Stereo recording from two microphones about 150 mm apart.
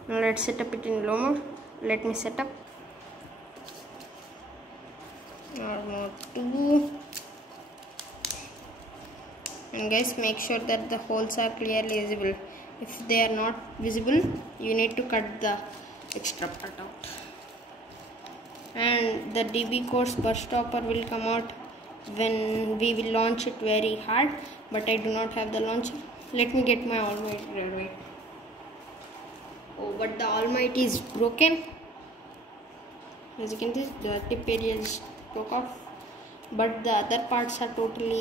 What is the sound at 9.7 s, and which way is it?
A woman's voice, 60° left (ahead or behind).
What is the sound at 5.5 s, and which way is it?
A woman's voice, 65° left (ahead or behind).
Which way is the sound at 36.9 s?
55° left (ahead or behind).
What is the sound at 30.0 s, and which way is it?
A woman's voice, 90° left.